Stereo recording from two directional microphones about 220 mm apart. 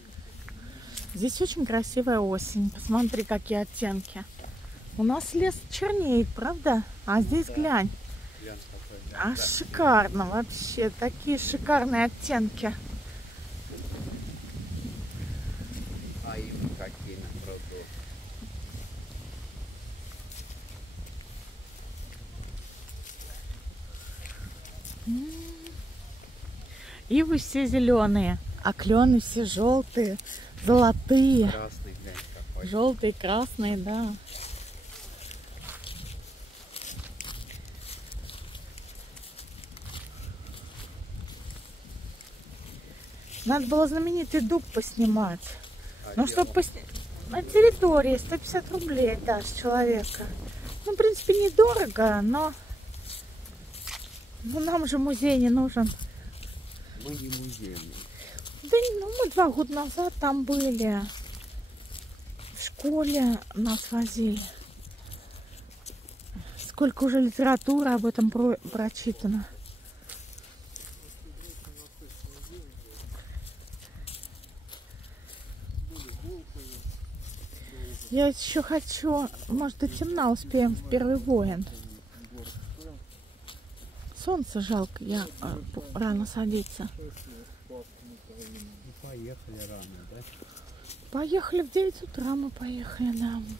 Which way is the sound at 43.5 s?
15° right (ahead or behind).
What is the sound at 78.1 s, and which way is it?
Speech, 20° right (ahead or behind).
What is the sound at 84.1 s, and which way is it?
Speech, 20° right (ahead or behind).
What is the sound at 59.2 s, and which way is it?
Speech, 10° right (ahead or behind).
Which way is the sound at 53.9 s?
Centre (ahead or behind).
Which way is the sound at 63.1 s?
10° right (ahead or behind).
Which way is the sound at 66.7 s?
20° right (ahead or behind).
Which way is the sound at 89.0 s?
35° left (ahead or behind).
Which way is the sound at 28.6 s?
15° right (ahead or behind).